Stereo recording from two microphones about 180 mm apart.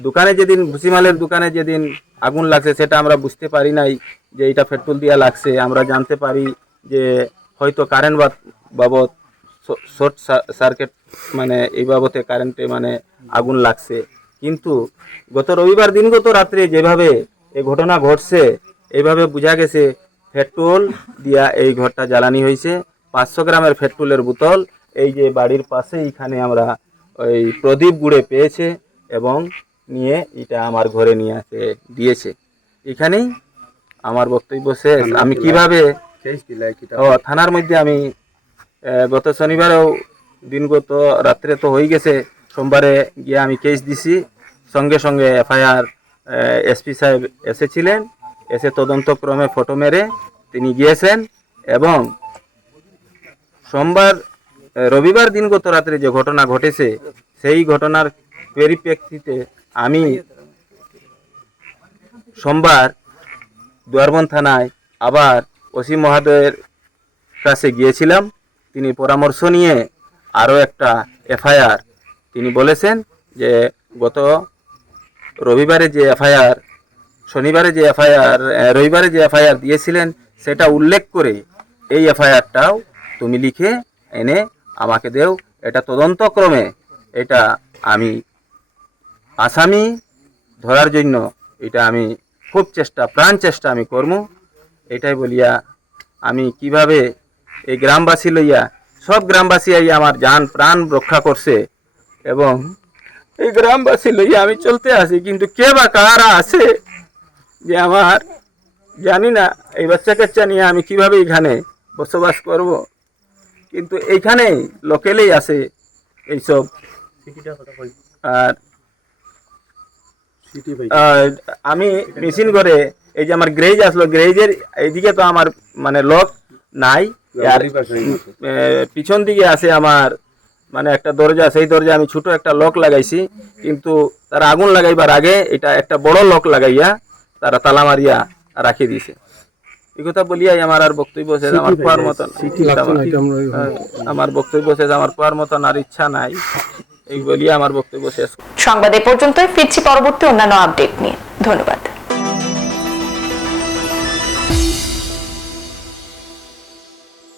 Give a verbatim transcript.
দোকানে যেদিন ভুসিমালের দোকানে যেদিন আগুন লাগছে সেটা আমরা বুঝতে পারি নাই যে এটা পেট্রোল দিয়া লাগছে। আমরা জানতে পারি যে হয়তো কারেন্ট বাবদ শর্ট সার্কিট মানে এই বাবদে কারেন্টে মানে আগুন লাগছে। কিন্তু গত রবিবার দিনগত রাত্রে যেভাবে এই ঘটনা ঘটছে এইভাবে বোঝা গেছে পেট্রোল দিয়া এই ঘরটা জ্বালানি হয়েছে। পাঁচশো গ্রামের পেট্রোলের বোতল এই যে বাড়ির পাশে এইখানে আমরা ওই প্রদীপ গুড়ে পেয়েছে এবং নিয়ে এটা আমার ঘরে নিয়ে আসে দিয়েছে। এখানেই আমার বক্তব্য শেষ। আমি কিভাবে ও থানার মধ্যে আমি গত শনিবারেও দিনগত রাত্রে তো হয়ে গেছে, সোমবারে গিয়ে আমি কেস দিছি। সঙ্গে সঙ্গে এফআইআর এসপি সাহেব এসেছিলেন, এসে তদন্তক্রমে ফটো মেরে তিনি গিয়েছেন এবং সোমবার রবিবার দিনগত রাত্রে যে ঘটনা ঘটেছে সেই ঘটনার পরিপ্রেক্ষিতে আমি সোমবার দুয়ারবন থানায় আবার ওসি মহোদয়ের কাছে গিয়েছিলাম। তিনি পরামর্শ নিয়ে আরও একটা এফআইআর তিনি বলেছেন যে গত রবিবারে যে এফআইআর শনিবারে যে এফআইআর রবিবারে যে এফআইআর দিয়েছিলেন সেটা উল্লেখ করে এই এফআইআরটাও তুমি লিখে এনে আমাকে দেও। এটা তদন্তক্রমে এটা আমি আসামি ধরার জন্য এটা আমি খুব চেষ্টা প্রাণ চেষ্টা আমি করবো। এটাই বলিয়া আমি কিভাবে এই গ্রামবাসী লইয়া সব গ্রামবাসী আইয়া আমার জান প্রাণ রক্ষা করছে এবং এই গ্রামবাসী লইয়া আমি চলতে আসি, কিন্তু কে বা কারা আছে যে আমার জানি না এই বাচ্চা কাচ্চা নিয়ে আমি কিভাবে এখানে বসবাস করব। কিন্তু এইখানে লোকেলেই আছে এইসব। আর আমি মেশিন করে এই যে আমার গ্রেজ আসলো, গ্রেজের এইদিকে তো আমার মানে লক নাই, আর পিছন দিকে আছে আমার মানে একটা দরজা, সেই দরজা আমি ছোট একটা লক লাগাইছি। কিন্তু তারা আগুন লাগাইবার আগে এটা একটা বড় লক লাগাইয়া তারা তালা মারিয়া রাখি দিয়েছে। এই কথা বলিয়াই আমার আর বক্তব্য শেষ। আমার পাওয়ার মতন আমার বক্তব্য শেষ আমার পাওয়ার মতন আর ইচ্ছা নাই। এই বলিয়া আমার বক্তব্য শেষ। সংবাদ এই পর্যন্তই, ফিরছি পরবর্তী অন্যান্য আপডেট নিয়ে। ধন্যবাদ।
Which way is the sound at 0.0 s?
10° left (ahead or behind).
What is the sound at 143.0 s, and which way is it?
Speech, 65° right (ahead or behind).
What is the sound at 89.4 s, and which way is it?
Speech, 10° left (ahead or behind).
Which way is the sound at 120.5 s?
35° left (ahead or behind).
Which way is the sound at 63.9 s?
Centre (ahead or behind).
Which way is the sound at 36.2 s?
45° left (ahead or behind).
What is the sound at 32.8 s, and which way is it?
A man's voice, 10° left (ahead or behind).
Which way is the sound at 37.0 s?
5° left (ahead or behind).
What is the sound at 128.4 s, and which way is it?
A man's voice, 5° left (ahead or behind).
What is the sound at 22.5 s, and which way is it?
A man's voice, 15° left (ahead or behind).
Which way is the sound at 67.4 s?
Centre (ahead or behind).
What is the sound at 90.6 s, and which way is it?
A man's voice, 10° left (ahead or behind).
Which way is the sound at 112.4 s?
10° left (ahead or behind).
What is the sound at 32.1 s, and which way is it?
A man's voice, 30° left (ahead or behind).